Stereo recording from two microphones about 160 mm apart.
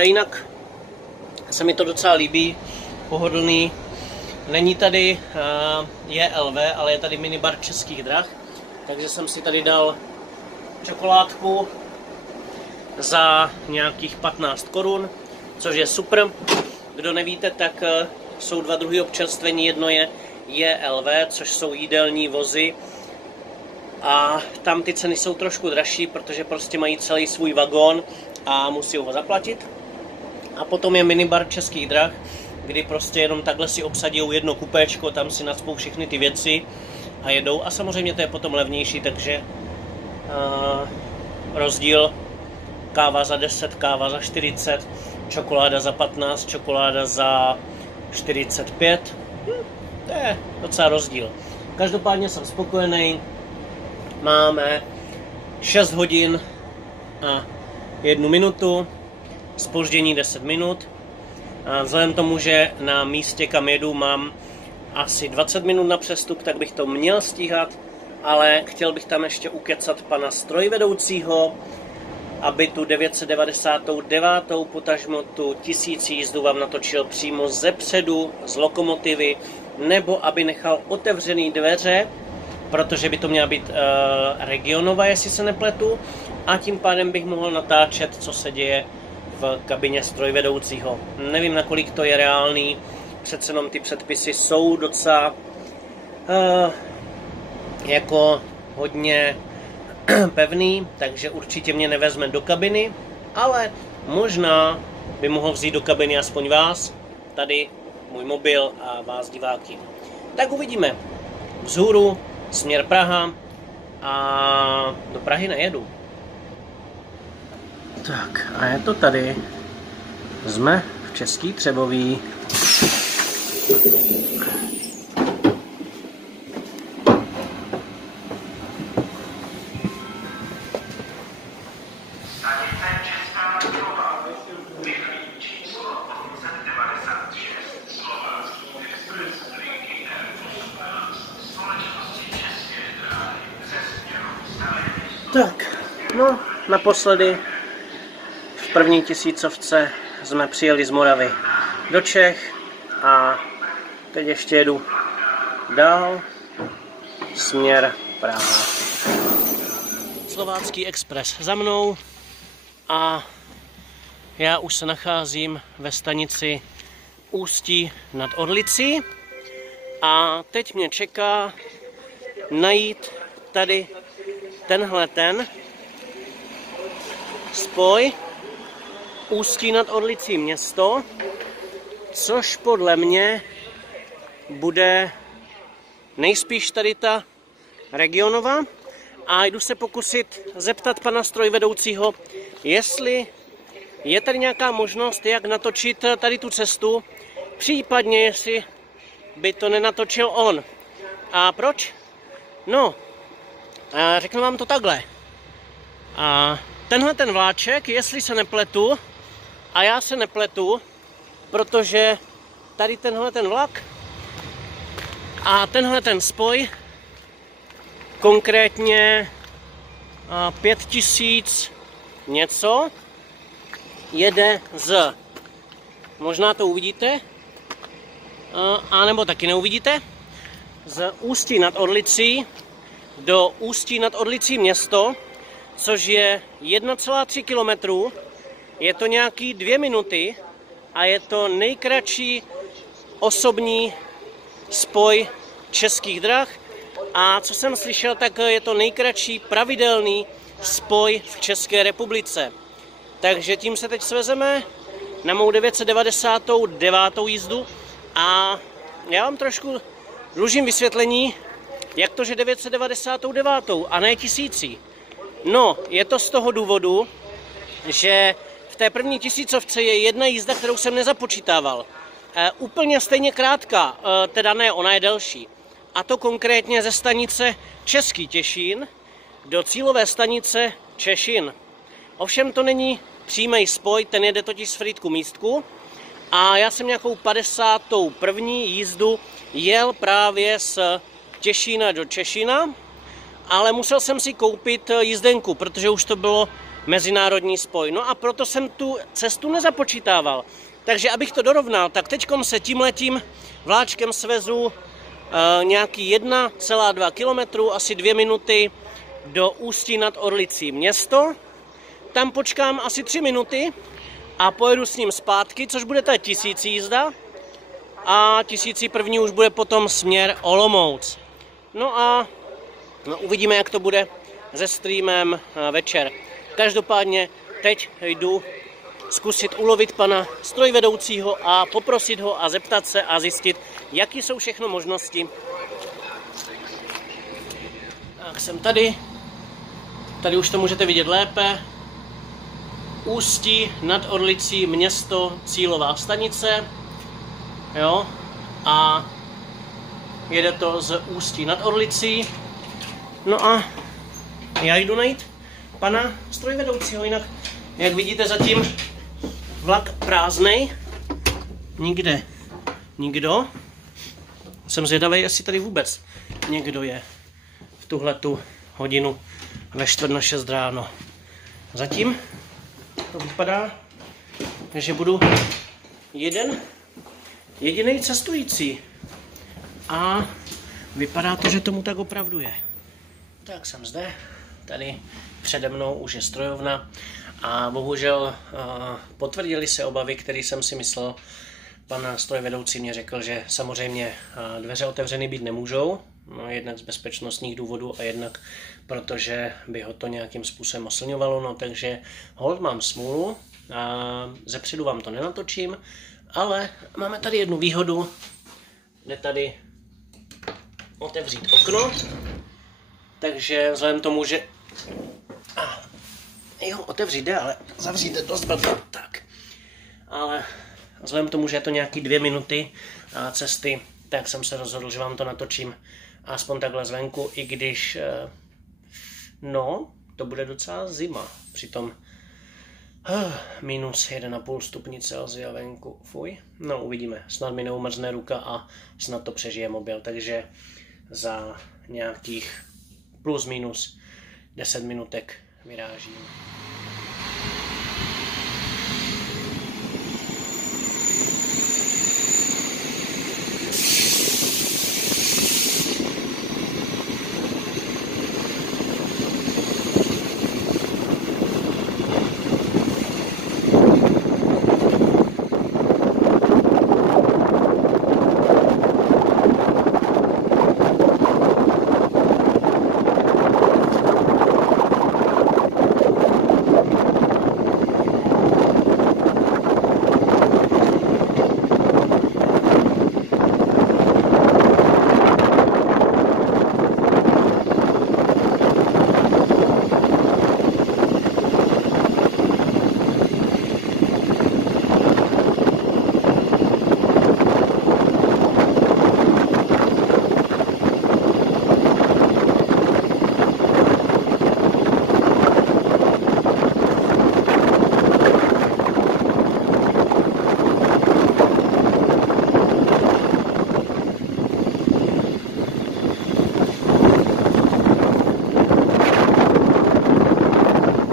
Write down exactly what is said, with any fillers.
Jinak se mi to docela líbí, pohodlný. Není tady uh, J L V, ale je tady minibar Českých drah, takže jsem si tady dal čokoládku za nějakých patnáct korun, což je super. Kdo nevíte, tak uh, jsou dva druhy občerstvení, jedno je J L V, což jsou jídelní vozy, a tam ty ceny jsou trošku dražší, protože prostě mají celý svůj vagón a musí ho zaplatit. A potom je minibar Českých drah, kdy prostě jenom takhle si obsadí jedno kupéčko, tam si nacpou všechny ty věci a jedou. A samozřejmě to je potom levnější, takže uh, rozdíl káva za deset, káva za čtyřicet, čokoláda za patnáct, čokoláda za čtyřicet pět. Hm, to je docela rozdíl. Každopádně jsem spokojený. Máme šest hodin a jednu minutu, zpoždění deset minut. A vzhledem tomu, že na místě, kam jedu, mám asi dvacet minut na přestup, tak bych to měl stíhat, ale chtěl bych tam ještě ukecat pana strojvedoucího, aby tu devět set devadesát devět, potažmo tu tisíc jízdu vám natočil přímo ze předu, z lokomotivy, nebo aby nechal otevřený dveře, protože by to měla být uh, regionová, jestli se nepletu, a tím pádem bych mohl natáčet, co se děje v kabině strojvedoucího. Nevím, nakolik to je reálný, přece jenom ty předpisy jsou docela uh, jako hodně pevný, takže určitě mě nevezme do kabiny, ale možná by mohl vzít do kabiny aspoň vás, tady můj mobil a vás diváky. Tak uvidíme. Vzhůru, směr Praha, a do Prahy nejedu. Tak a je to tady. Jsme v Český Třebový. Tak, no, naposledy v první tisícovce jsme přijeli z Moravy do Čech a teď ještě jedu dál směr Praha. Slovácký Express za mnou a já už se nacházím ve stanici Ústí nad Orlicí a teď mě čeká najít tady tenhle ten spoj Ústí nad Orlicí město, což podle mě bude nejspíš tady ta regionová, a jdu se pokusit zeptat pana strojvedoucího, jestli je tady nějaká možnost, jak natočit tady tu cestu, případně jestli by to nenatočil on. A proč? No, a řeknu vám to takhle. A tenhle ten vláček, jestli se nepletu, a já se nepletu, protože tady tenhle ten vlak a tenhle ten spoj, konkrétně pět tisíc něco, jede z, možná to uvidíte, a nebo taky neuvidíte, z Ústí nad Orlicí do Ústí nad Orlicí město, což je jedna celá tři kilometru, je to nějaký dvě minuty a je to nejkratší osobní spoj Českých drah. A co jsem slyšel, tak je to nejkratší pravidelný spoj v České republice. Takže tím se teď svezeme na mou devět set devadesát devět jízdu a já vám trošku dlužím vysvětlení, jak to, že devět set devadesát devět a ne tisící. No, je to z toho důvodu, že v té první tisícovce je jedna jízda, kterou jsem nezapočítával. E, úplně stejně krátká, e, teda ne, ona je delší. A to konkrétně ze stanice Český Těšín do cílové stanice Češin. Ovšem to není přímý spoj, ten jede totiž z Frýdku Místku. A já jsem nějakou padesátou první jízdu jel právě z Těšína do Češina, ale musel jsem si koupit jízdenku, protože už to bylo mezinárodní spoj. No a proto jsem tu cestu nezapočítával. Takže abych to dorovnal, tak teďkom se tímhletím vláčkem svezu e, nějaký jedna celá dva kilometru, asi dvě minuty do Ústí nad Orlicí město. Tam počkám asi tři minuty a pojedu s ním zpátky, což bude ta tisíc jízda. A tisící první už bude potom směr Olomouc. No a no, uvidíme, jak to bude se streamem večer. Každopádně teď jdu zkusit ulovit pana strojvedoucího a poprosit ho a zeptat se a zjistit, jaký jsou všechno možnosti. Tak jsem tady. Tady už to můžete vidět lépe. Ústí nad Orlicí město, cílová stanice. Jo, a jede to z Ústí nad Orlicí. No a já jdu najít pana strojvedoucího, jinak, jak vidíte, zatím vlak prázdnej, nikde nikdo. Jsem zvědavý, jestli tady vůbec někdo je v tuhletu hodinu ve čtvrt na šest ráno. Zatím to vypadá, že budu jeden jediný cestující. A vypadá to, že tomu tak opravdu je. Tak jsem zde, tady přede mnou už je strojovna a bohužel potvrdili se obavy, které jsem si myslel. Pan strojvedoucí mě řekl, že samozřejmě dveře otevřeny být nemůžou, no, jednak z bezpečnostních důvodů a jednak protože by ho to nějakým způsobem oslňovalo, no takže hold mám smůlu, zepředu vám to nenatočím, ale máme tady jednu výhodu, jde tady otevřít okno, takže vzhledem tomu, že a, jo, otevřít jde, ale zavřít jde dost blbě, tak, ale vzhledem tomu, že je to nějaký dvě minuty cesty, tak jsem se rozhodl, že vám to natočím aspoň takhle zvenku, i když no, to bude docela zima, přitom minus jedna celá pět stupni Celsia venku, fuj, no uvidíme, snad mi neumrzne ruka a snad to přežije mobil, takže za nějakých plus minus deset minutek vyrážím.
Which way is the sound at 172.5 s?
10° left (ahead or behind).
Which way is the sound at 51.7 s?
20° left (ahead or behind).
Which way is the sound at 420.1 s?
15° left (ahead or behind).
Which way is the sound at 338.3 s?
Centre (ahead or behind).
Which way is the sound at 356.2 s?
20° left (ahead or behind).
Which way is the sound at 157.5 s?
20° left (ahead or behind).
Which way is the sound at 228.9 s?
10° right (ahead or behind).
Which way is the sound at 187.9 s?
15° left (ahead or behind).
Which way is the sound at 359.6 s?
10° left (ahead or behind).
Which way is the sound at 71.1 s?
15° left (ahead or behind).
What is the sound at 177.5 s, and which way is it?
Speech, 5° left (ahead or behind).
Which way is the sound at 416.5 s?
25° left (ahead or behind).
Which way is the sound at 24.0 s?
10° left (ahead or behind).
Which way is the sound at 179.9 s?
10° left (ahead or behind).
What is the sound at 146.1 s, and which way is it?
Speech, 15° left (ahead or behind).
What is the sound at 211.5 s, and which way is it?
Speech, 10° right (ahead or behind).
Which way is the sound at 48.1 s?
15° left (ahead or behind).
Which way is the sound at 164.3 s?
5° left (ahead or behind).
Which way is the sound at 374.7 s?
5° left (ahead or behind).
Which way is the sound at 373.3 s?
10° left (ahead or behind).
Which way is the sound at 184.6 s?
15° left (ahead or behind).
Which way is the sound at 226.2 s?
10° right (ahead or behind).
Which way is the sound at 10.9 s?
15° right (ahead or behind).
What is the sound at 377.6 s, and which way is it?
Speech, 10° left (ahead or behind).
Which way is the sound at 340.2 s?
10° right (ahead or behind).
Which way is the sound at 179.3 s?
10° right (ahead or behind).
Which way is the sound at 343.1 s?
5° right (ahead or behind).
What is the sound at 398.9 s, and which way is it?
Speech, 10° left (ahead or behind).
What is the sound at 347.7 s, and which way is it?
Speech, 5° right (ahead or behind).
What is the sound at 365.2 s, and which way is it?
Speech, 20° left (ahead or behind).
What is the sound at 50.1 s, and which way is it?
Speech, 10° left (ahead or behind).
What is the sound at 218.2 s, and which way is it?
Speech, 10° left (ahead or behind).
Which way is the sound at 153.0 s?
10° left (ahead or behind).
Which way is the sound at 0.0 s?
10° left (ahead or behind).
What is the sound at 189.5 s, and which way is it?
A man's voice, 15° left (ahead or behind).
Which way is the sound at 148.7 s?
Centre (ahead or behind).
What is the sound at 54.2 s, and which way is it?
A man's voice, 10° left (ahead or behind).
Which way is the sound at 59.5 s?
10° left (ahead or behind).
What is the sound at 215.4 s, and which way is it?
Speech, 10° left (ahead or behind).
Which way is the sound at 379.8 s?
5° left (ahead or behind).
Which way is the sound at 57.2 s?
50° right (ahead or behind).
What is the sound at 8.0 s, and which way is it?
Speech, 25° right (ahead or behind).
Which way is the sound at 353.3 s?
25° left (ahead or behind).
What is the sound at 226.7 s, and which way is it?
Speech, 35° right (ahead or behind).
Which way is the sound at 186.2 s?
Centre (ahead or behind).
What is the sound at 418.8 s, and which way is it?
Dishes, 10° left (ahead or behind).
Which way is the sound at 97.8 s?
5° left (ahead or behind).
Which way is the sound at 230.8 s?
15° left (ahead or behind).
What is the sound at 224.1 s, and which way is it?
Speech, 15° left (ahead or behind).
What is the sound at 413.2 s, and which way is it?
Speech, 10° right (ahead or behind).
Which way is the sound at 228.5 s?
30° right (ahead or behind).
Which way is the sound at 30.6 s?
5° left (ahead or behind).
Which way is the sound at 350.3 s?
5° right (ahead or behind).